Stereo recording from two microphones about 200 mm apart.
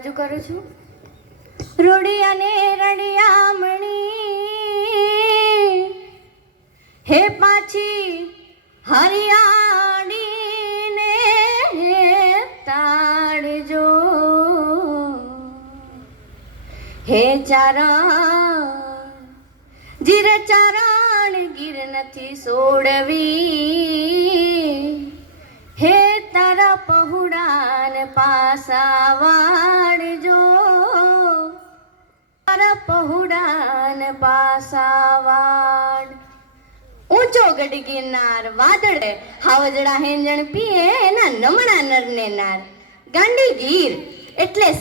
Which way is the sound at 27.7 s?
55° right (ahead or behind).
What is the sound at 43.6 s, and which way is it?
Music, 70° right (ahead or behind).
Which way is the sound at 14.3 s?
45° right (ahead or behind).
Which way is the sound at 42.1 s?
70° right (ahead or behind).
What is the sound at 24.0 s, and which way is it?
Humming, 70° right (ahead or behind).